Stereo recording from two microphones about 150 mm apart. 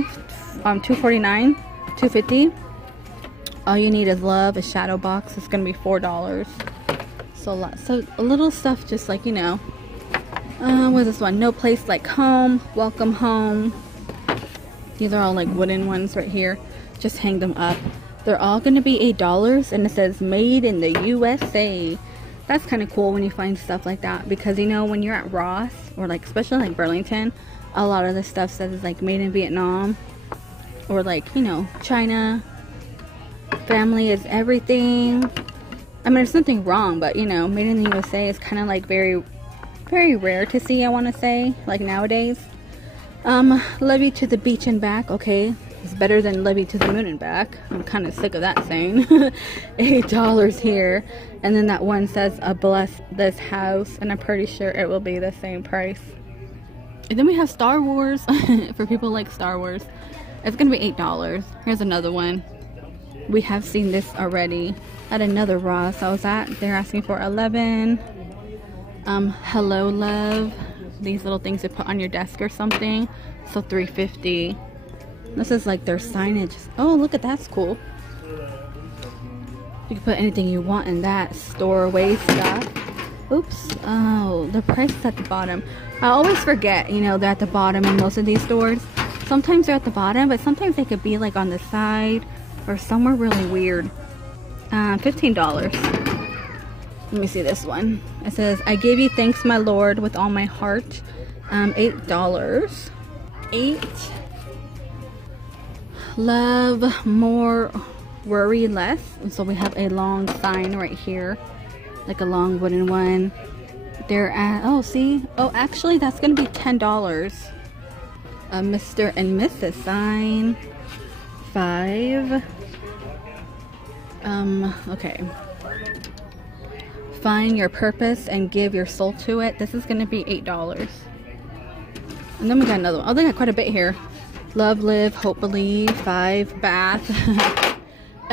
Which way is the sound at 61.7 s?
30° right (ahead or behind).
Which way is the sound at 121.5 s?
5° right (ahead or behind).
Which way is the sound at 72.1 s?
10° right (ahead or behind).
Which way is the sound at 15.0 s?
30° right (ahead or behind).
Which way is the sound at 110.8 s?
10° right (ahead or behind).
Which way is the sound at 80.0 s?
20° right (ahead or behind).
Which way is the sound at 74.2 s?
80° right.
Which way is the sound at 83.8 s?
40° right (ahead or behind).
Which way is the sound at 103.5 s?
35° right (ahead or behind).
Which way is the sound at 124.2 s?
25° right (ahead or behind).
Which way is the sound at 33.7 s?
20° right (ahead or behind).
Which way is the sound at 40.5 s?
20° right (ahead or behind).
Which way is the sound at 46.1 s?
20° right (ahead or behind).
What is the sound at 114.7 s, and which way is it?
Speech, 35° right (ahead or behind).